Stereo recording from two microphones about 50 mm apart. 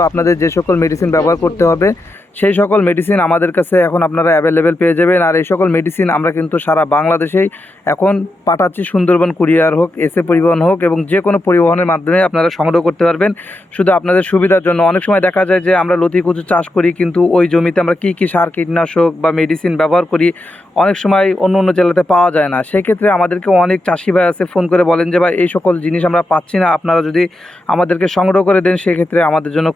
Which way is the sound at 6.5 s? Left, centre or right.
Left.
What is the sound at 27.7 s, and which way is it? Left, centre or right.
Speech, left.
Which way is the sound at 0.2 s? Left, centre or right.
Left.